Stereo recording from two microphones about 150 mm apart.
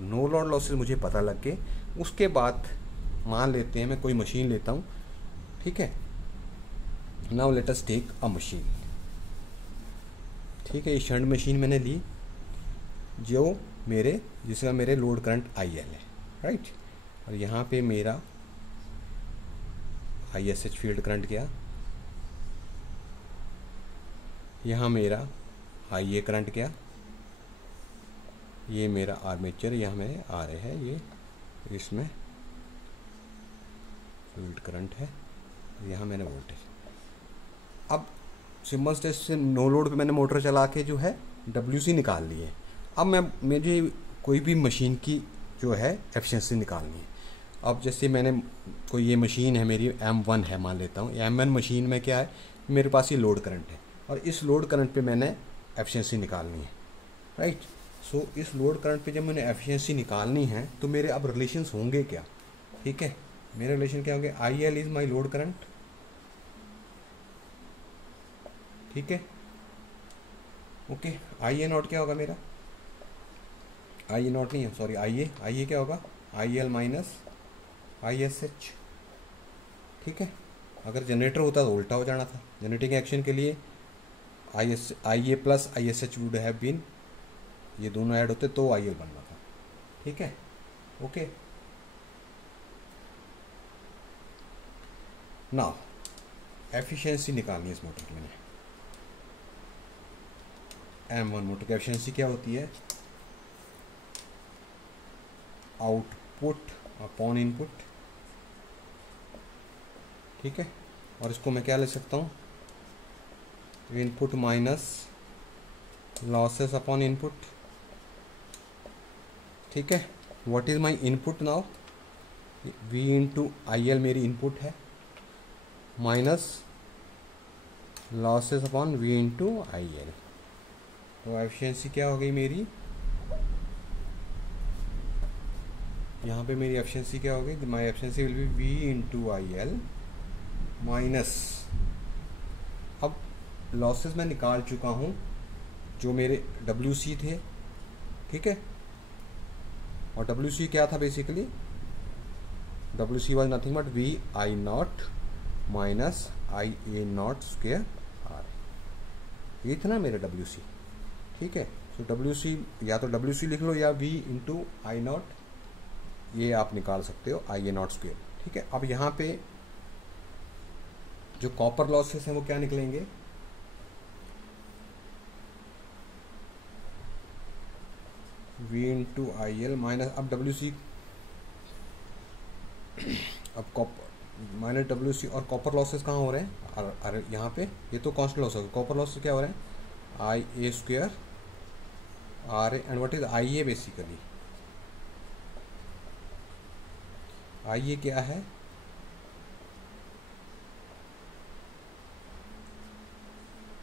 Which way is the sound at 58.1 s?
55° left (ahead or behind).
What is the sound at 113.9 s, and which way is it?
Speech, 45° left (ahead or behind).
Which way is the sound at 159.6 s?
30° left (ahead or behind).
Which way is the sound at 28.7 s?
40° left (ahead or behind).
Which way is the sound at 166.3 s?
30° left (ahead or behind).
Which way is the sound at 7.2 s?
40° left (ahead or behind).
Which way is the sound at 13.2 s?
55° left (ahead or behind).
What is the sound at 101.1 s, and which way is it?
Speech, 60° left (ahead or behind).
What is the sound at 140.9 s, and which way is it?
Speech, 65° left (ahead or behind).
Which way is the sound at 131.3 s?
55° left (ahead or behind).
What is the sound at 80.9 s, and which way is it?
Speech, 55° left (ahead or behind).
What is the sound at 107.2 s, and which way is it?
Speech, 55° left (ahead or behind).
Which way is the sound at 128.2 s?
25° left (ahead or behind).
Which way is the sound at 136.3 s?
50° left (ahead or behind).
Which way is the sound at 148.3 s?
45° left (ahead or behind).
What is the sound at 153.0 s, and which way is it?
Speech, 30° left (ahead or behind).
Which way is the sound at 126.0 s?
30° left (ahead or behind).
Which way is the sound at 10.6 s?
30° left (ahead or behind).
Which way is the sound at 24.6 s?
40° left (ahead or behind).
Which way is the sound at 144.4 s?
60° left (ahead or behind).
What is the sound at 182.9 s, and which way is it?
Speech, 45° left (ahead or behind).